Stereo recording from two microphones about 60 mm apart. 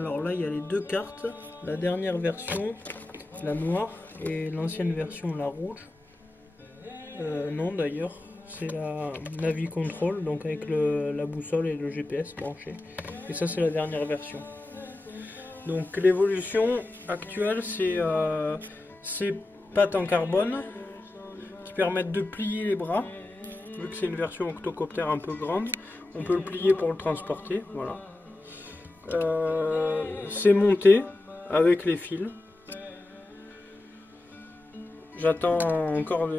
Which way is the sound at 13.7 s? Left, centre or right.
Left.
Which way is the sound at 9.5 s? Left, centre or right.
Left.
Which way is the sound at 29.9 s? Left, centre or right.
Left.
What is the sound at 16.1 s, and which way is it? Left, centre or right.
Speech, left.